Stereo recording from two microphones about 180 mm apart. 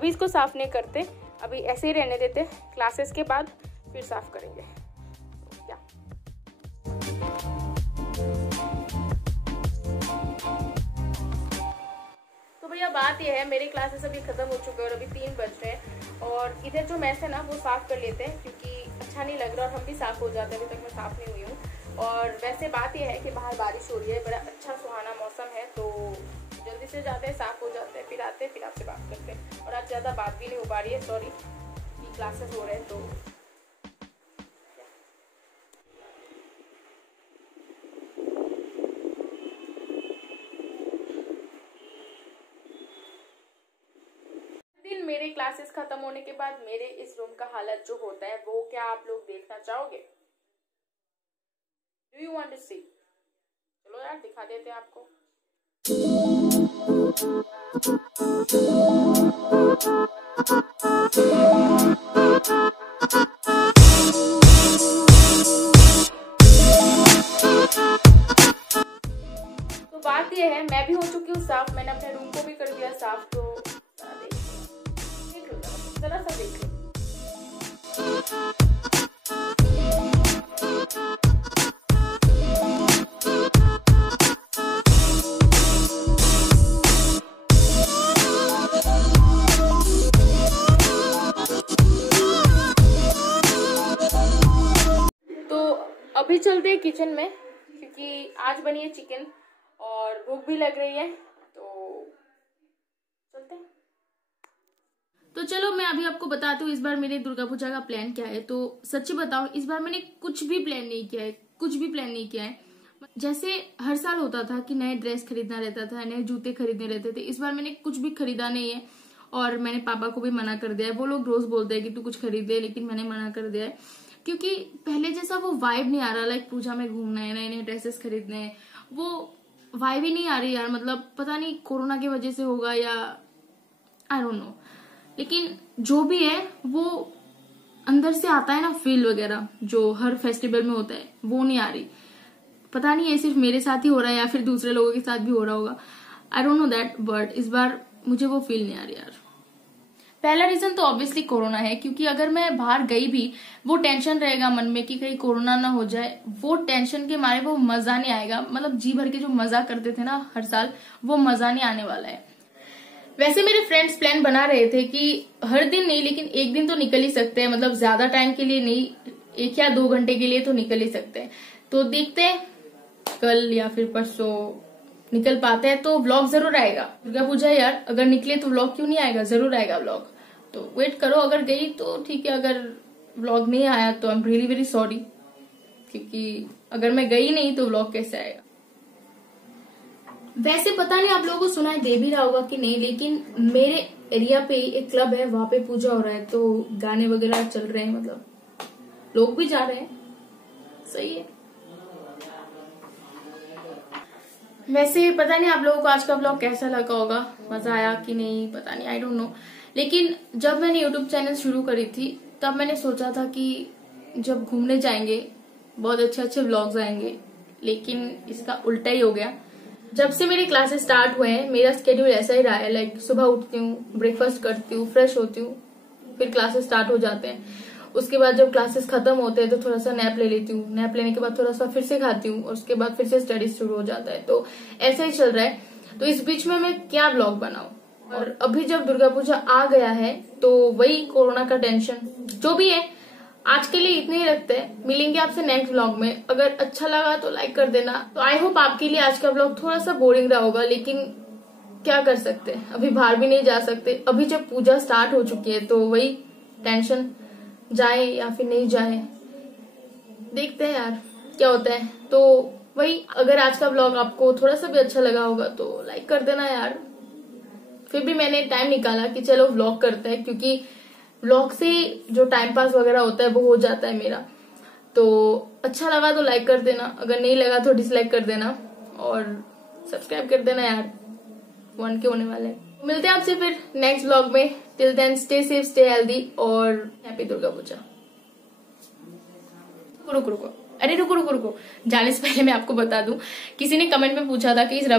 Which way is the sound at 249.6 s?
5° left (ahead or behind).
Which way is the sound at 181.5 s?
5° left (ahead or behind).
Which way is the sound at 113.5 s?
Centre (ahead or behind).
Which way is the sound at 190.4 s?
15° left (ahead or behind).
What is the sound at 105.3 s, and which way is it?
A woman's voice, centre (ahead or behind).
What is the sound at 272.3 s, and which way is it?
A woman's voice, 10° left (ahead or behind).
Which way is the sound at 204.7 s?
Centre (ahead or behind).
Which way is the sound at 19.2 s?
5° left (ahead or behind).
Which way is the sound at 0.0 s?
10° left (ahead or behind).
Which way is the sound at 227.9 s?
5° left (ahead or behind).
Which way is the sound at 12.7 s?
5° left (ahead or behind).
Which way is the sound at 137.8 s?
5° left (ahead or behind).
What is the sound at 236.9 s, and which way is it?
A woman's voice, 10° left (ahead or behind).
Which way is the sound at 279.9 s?
5° left (ahead or behind).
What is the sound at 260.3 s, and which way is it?
A woman's voice, 5° left (ahead or behind).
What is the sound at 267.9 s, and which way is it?
A woman's voice, 5° left (ahead or behind).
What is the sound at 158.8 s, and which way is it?
A woman's voice, 5° left (ahead or behind).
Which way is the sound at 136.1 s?
Centre (ahead or behind).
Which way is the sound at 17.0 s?
5° left (ahead or behind).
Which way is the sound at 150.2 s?
5° left (ahead or behind).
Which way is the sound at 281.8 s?
5° left (ahead or behind).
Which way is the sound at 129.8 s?
5° left (ahead or behind).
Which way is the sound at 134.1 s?
Centre (ahead or behind).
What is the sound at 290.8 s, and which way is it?
Speech, centre (ahead or behind).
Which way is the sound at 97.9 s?
10° left (ahead or behind).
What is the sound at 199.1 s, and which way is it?
A woman's voice, 15° left (ahead or behind).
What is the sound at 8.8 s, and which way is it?
Music, centre (ahead or behind).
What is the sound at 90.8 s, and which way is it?
Music, centre (ahead or behind).